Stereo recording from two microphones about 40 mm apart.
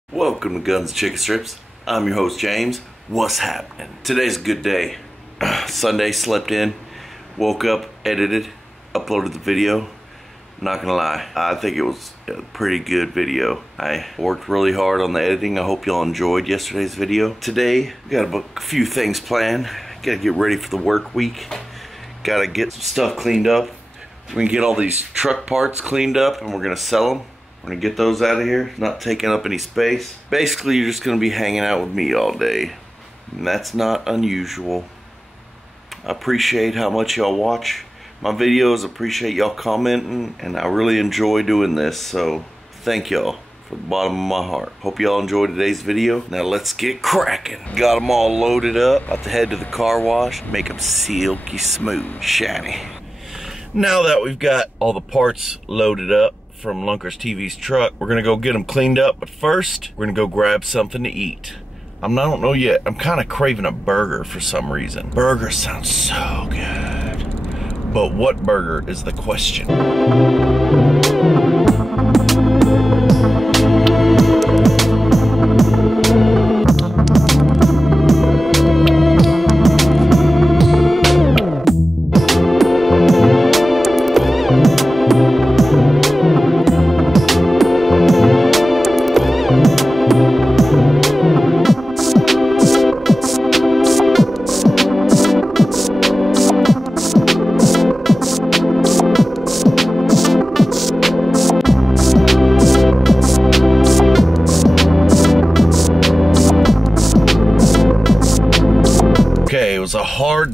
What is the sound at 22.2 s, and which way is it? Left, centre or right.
Speech, centre.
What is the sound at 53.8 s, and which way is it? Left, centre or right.
Speech, centre.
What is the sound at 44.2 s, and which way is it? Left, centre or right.
Speech, centre.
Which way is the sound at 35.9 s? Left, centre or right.
Centre.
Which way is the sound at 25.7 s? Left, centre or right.
Centre.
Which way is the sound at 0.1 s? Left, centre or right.
Centre.